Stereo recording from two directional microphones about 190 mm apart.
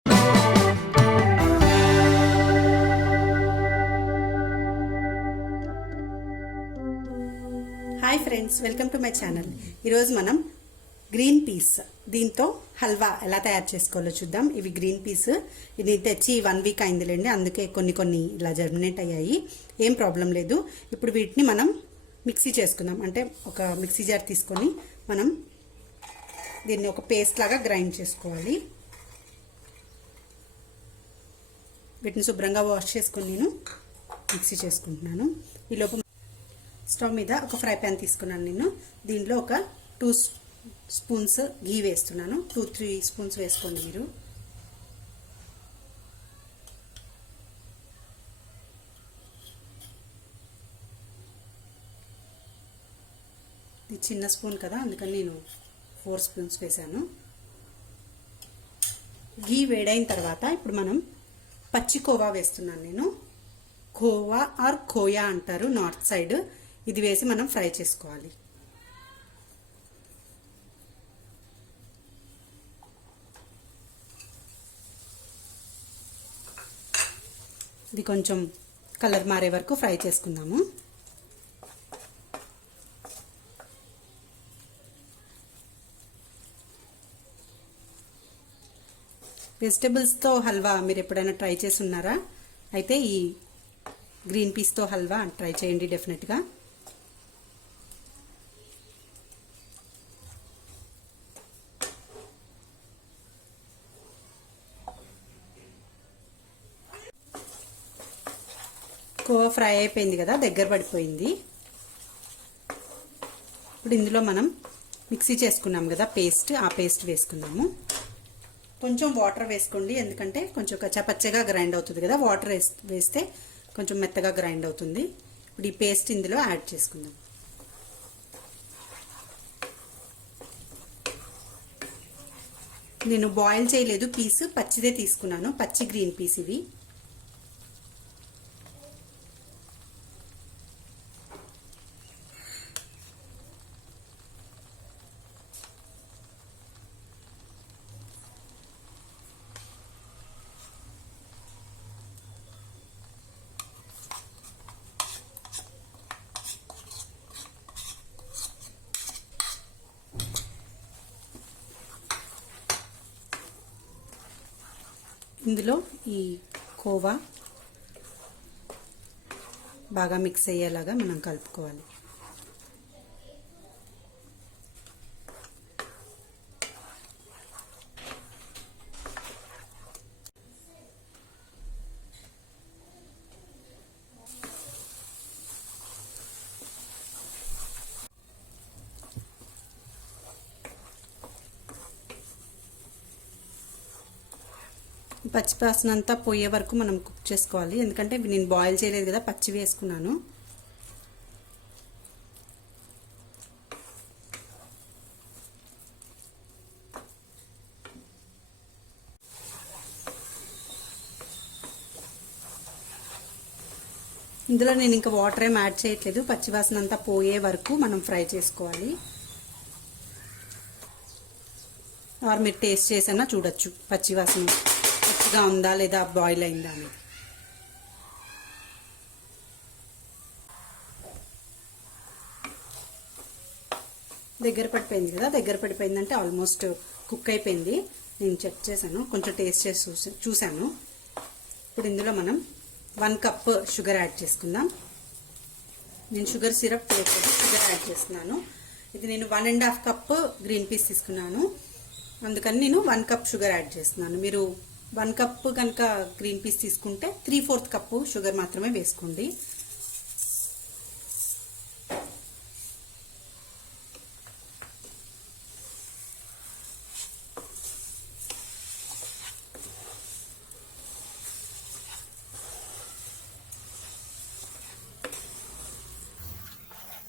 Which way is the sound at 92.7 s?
55° left (ahead or behind).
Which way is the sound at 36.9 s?
55° left (ahead or behind).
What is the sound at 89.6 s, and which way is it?
A woman's voice, 55° left (ahead or behind).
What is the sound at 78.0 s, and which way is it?
A woman's voice, 50° left (ahead or behind).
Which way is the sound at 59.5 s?
50° left (ahead or behind).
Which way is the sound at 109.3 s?
50° left (ahead or behind).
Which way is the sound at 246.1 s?
55° left (ahead or behind).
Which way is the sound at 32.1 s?
50° left (ahead or behind).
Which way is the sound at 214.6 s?
55° left (ahead or behind).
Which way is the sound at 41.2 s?
55° left (ahead or behind).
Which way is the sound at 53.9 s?
55° left (ahead or behind).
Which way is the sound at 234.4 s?
55° left (ahead or behind).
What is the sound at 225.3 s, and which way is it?
Speech, 50° left (ahead or behind).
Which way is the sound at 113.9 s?
55° left (ahead or behind).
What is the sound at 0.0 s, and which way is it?
Music, centre (ahead or behind).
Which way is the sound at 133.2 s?
55° left (ahead or behind).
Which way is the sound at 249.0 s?
50° left (ahead or behind).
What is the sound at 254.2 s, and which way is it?
Speech, 55° left (ahead or behind).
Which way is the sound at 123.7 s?
50° left (ahead or behind).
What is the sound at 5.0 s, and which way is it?
Organ, centre (ahead or behind).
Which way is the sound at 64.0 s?
50° left (ahead or behind).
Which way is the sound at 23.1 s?
45° left (ahead or behind).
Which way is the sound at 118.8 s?
50° left (ahead or behind).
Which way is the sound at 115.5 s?
55° left (ahead or behind).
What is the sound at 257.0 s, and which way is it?
Speech, 55° left (ahead or behind).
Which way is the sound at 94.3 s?
55° left (ahead or behind).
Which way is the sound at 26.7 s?
50° left (ahead or behind).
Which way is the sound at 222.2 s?
55° left (ahead or behind).